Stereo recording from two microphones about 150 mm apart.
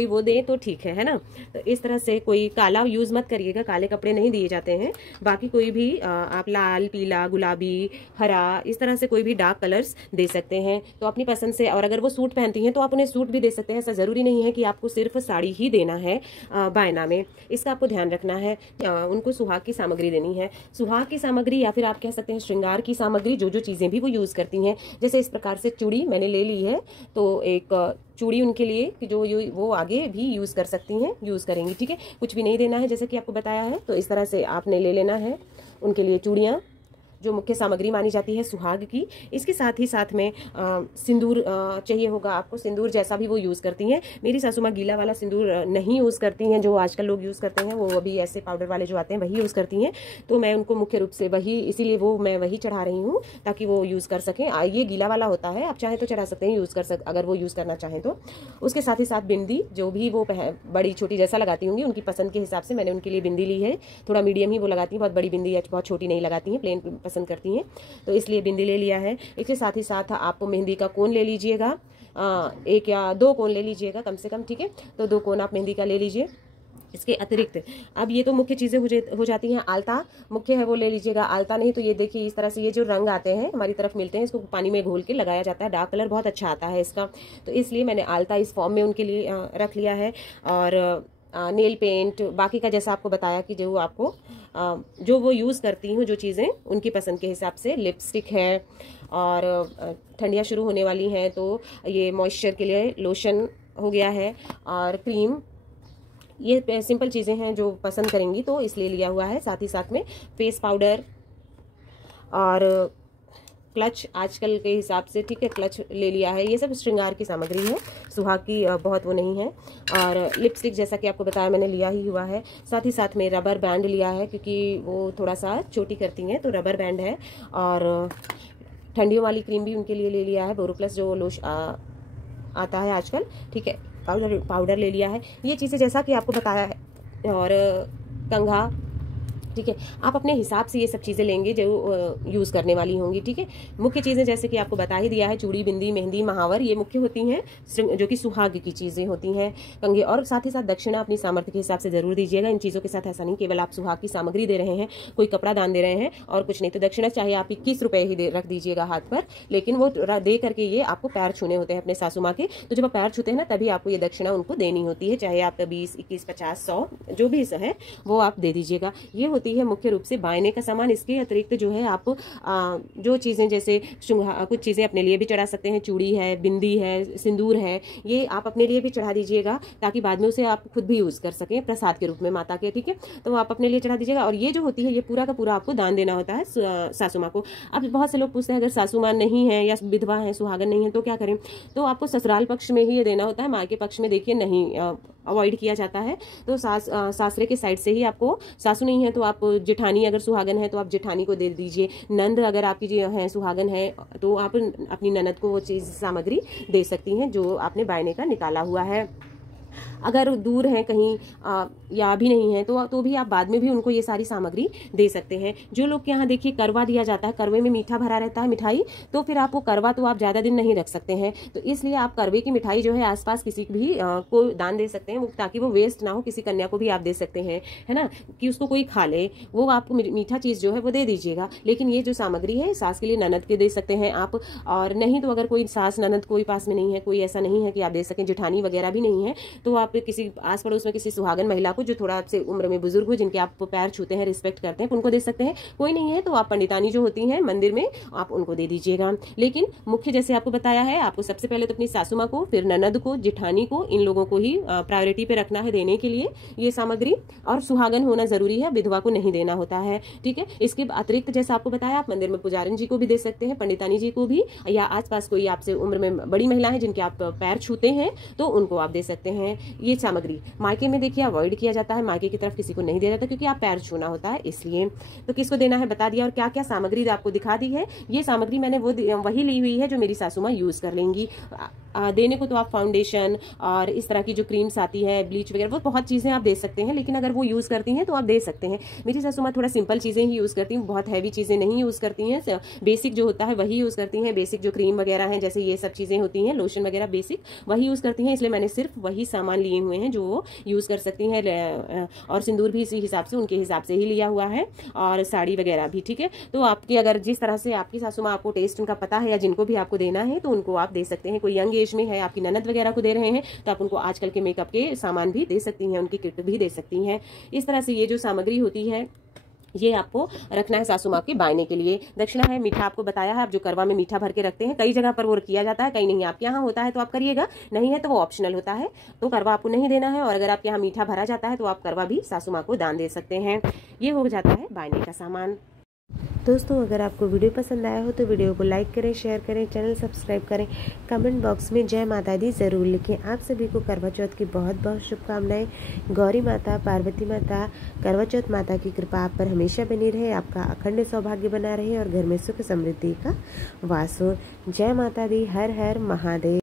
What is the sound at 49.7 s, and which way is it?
A woman's voice, 45° left (ahead or behind).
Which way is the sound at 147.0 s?
65° left (ahead or behind).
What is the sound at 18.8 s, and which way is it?
A woman's voice, 70° left (ahead or behind).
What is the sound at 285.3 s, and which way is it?
Speech, 35° left (ahead or behind).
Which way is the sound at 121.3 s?
25° left (ahead or behind).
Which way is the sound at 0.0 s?
30° left (ahead or behind).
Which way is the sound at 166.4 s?
55° left (ahead or behind).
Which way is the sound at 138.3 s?
40° left (ahead or behind).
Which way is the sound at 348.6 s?
20° left (ahead or behind).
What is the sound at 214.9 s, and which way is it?
A woman's voice, 45° left (ahead or behind).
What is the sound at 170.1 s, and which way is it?
A woman's voice, 40° left (ahead or behind).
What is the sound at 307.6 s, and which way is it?
Speech, 30° left (ahead or behind).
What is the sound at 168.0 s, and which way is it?
Speech, 35° left (ahead or behind).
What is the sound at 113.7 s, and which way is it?
A woman's voice, 40° left (ahead or behind).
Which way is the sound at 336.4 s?
15° left (ahead or behind).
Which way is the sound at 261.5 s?
35° left (ahead or behind).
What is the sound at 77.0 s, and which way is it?
A woman's voice, 60° left (ahead or behind).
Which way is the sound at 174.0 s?
60° left (ahead or behind).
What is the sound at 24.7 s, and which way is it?
A woman's voice, 25° left (ahead or behind).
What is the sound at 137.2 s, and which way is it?
A woman's voice, 50° left (ahead or behind).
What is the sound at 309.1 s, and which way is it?
Speech, 20° left (ahead or behind).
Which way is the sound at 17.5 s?
45° left (ahead or behind).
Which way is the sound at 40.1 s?
40° left (ahead or behind).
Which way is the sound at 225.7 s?
25° left (ahead or behind).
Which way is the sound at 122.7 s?
35° left (ahead or behind).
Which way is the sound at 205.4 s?
25° left (ahead or behind).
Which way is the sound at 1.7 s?
45° left (ahead or behind).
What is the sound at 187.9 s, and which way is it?
A woman's voice, 30° left (ahead or behind).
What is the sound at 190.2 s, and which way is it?
A woman's voice, 35° left (ahead or behind).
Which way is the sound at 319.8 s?
45° left (ahead or behind).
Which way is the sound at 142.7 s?
40° left (ahead or behind).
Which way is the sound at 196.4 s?
25° left (ahead or behind).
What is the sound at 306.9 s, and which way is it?
Speech, 20° left (ahead or behind).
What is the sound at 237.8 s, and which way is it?
A woman's voice, 25° left (ahead or behind).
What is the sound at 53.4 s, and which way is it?
A woman's voice, 45° left (ahead or behind).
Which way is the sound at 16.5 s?
75° left (ahead or behind).